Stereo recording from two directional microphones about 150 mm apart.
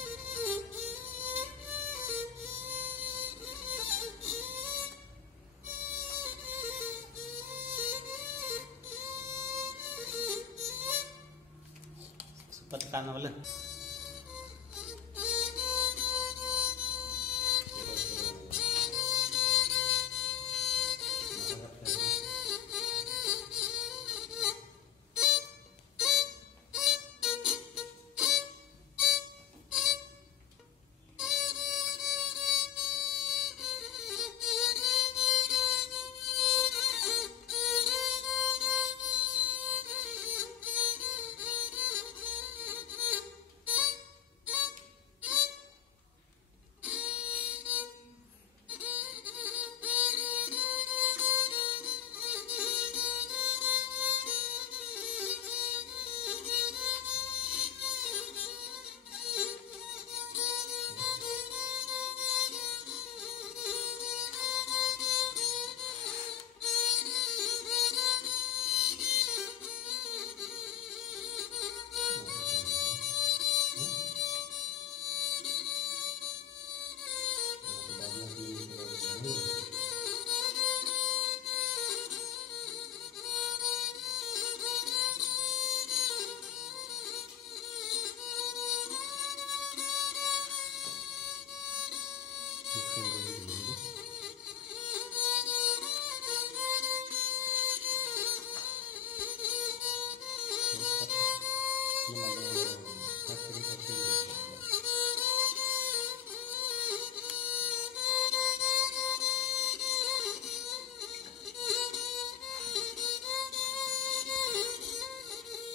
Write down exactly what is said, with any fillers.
Tekan boleh.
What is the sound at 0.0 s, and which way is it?
Music, 10° right (ahead or behind).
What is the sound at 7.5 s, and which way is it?
Music, 10° right (ahead or behind).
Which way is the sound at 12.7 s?
20° right (ahead or behind).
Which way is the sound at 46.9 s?
10° right (ahead or behind).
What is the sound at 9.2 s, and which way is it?
Music, 15° right (ahead or behind).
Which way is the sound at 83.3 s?
Centre (ahead or behind).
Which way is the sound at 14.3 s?
5° right (ahead or behind).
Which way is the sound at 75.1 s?
Centre (ahead or behind).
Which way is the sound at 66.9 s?
5° left (ahead or behind).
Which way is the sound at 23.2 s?
5° right (ahead or behind).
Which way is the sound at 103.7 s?
15° right (ahead or behind).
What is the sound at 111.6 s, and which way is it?
Music, centre (ahead or behind).